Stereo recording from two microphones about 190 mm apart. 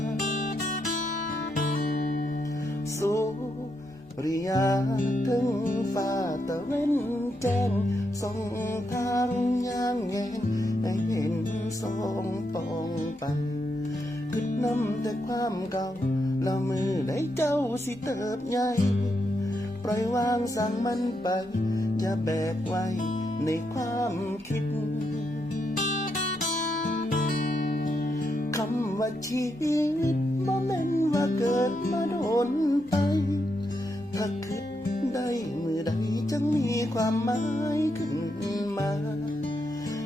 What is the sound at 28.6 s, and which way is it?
Music, 15° left (ahead or behind).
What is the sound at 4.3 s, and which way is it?
Music, 20° left (ahead or behind).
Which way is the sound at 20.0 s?
15° left (ahead or behind).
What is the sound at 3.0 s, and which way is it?
Music, 15° left (ahead or behind).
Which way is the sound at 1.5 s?
50° left (ahead or behind).